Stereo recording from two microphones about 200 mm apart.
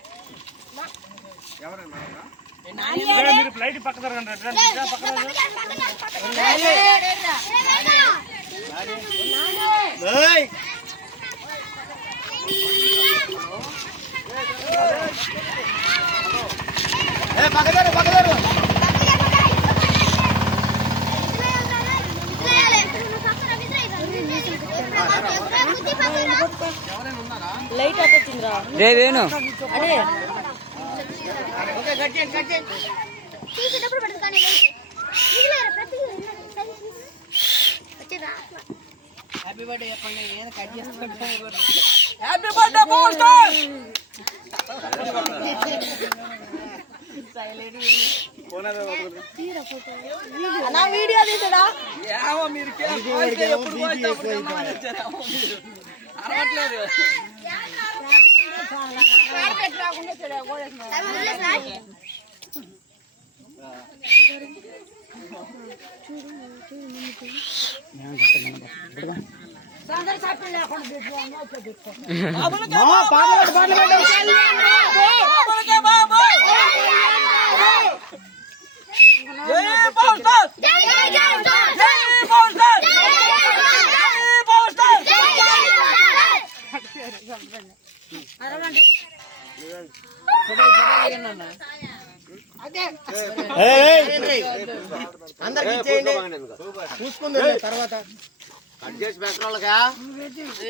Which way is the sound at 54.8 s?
15° left (ahead or behind).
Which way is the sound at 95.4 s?
50° right (ahead or behind).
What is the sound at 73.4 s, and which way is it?
Speech, 50° left (ahead or behind).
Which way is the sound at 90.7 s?
15° left (ahead or behind).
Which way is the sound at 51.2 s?
60° left (ahead or behind).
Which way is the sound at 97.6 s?
55° right (ahead or behind).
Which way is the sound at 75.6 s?
30° left (ahead or behind).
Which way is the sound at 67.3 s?
65° left (ahead or behind).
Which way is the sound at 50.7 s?
35° left (ahead or behind).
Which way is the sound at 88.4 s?
55° left (ahead or behind).